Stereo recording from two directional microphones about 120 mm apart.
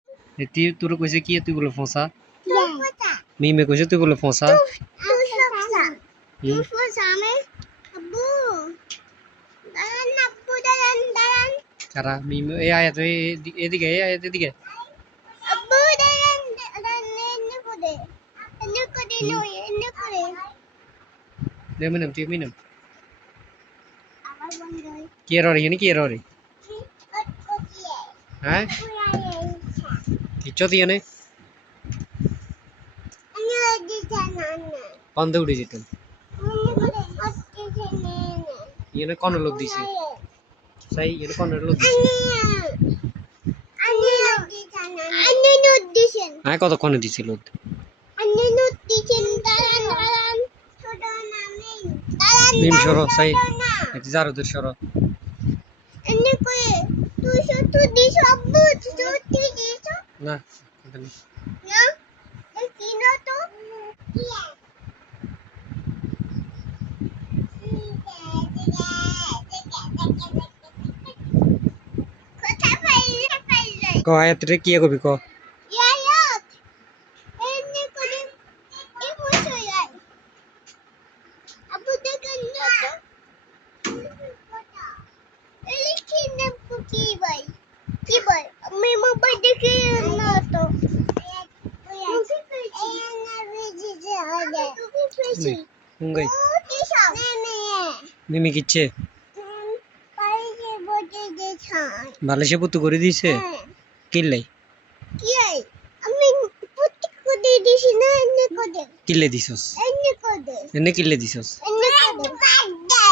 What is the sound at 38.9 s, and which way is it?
A child's voice, 20° left (ahead or behind).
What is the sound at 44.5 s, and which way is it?
Child singing, 10° left (ahead or behind).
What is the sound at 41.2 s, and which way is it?
A child's voice, 25° left (ahead or behind).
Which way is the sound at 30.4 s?
35° left (ahead or behind).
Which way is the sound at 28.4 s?
Centre (ahead or behind).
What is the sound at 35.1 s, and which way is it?
Speech, 15° left (ahead or behind).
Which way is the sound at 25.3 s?
5° left (ahead or behind).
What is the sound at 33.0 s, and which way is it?
Child singing, 5° left (ahead or behind).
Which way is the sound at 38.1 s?
10° left (ahead or behind).